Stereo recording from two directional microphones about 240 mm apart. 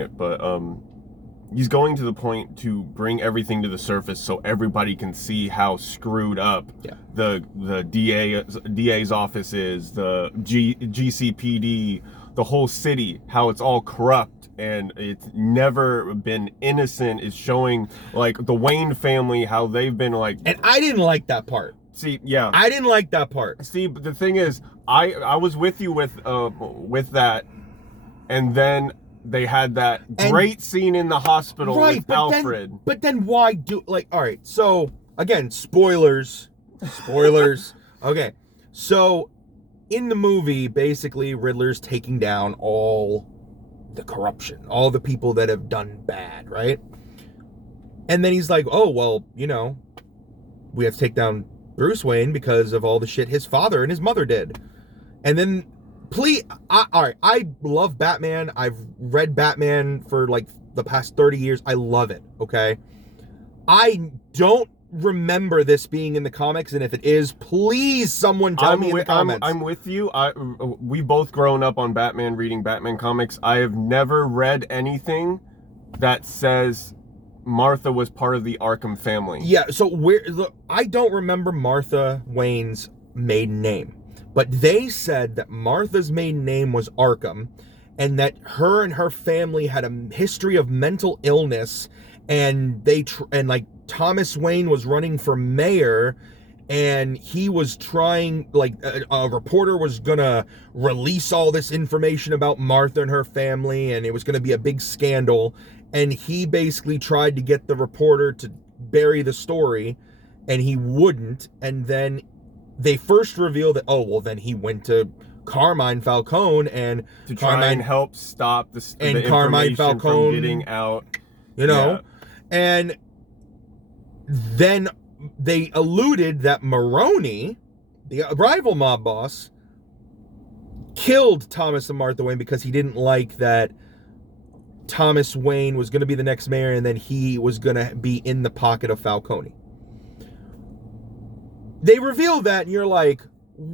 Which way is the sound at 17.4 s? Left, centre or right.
Centre.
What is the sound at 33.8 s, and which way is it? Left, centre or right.
Speech, right.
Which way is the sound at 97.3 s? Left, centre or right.
Right.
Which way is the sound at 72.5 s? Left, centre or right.
Centre.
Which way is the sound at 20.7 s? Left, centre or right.
Right.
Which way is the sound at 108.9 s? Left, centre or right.
Right.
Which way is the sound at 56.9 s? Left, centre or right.
Right.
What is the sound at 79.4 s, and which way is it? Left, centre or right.
Speech, right.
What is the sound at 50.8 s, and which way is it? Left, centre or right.
Speech, right.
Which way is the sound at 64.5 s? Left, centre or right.
Right.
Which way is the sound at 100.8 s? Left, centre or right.
Right.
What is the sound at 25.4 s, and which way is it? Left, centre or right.
Speech, centre.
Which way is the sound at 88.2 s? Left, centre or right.
Right.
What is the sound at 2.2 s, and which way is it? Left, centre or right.
Speech, centre.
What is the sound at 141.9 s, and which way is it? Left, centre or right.
Speech, right.